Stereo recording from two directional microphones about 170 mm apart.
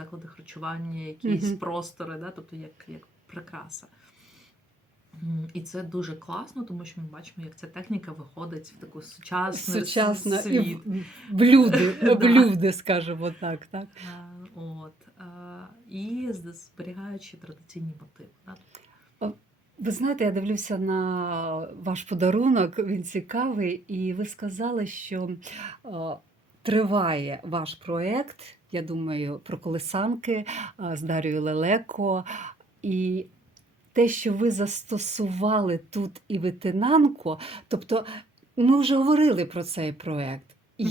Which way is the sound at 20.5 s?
45° right (ahead or behind).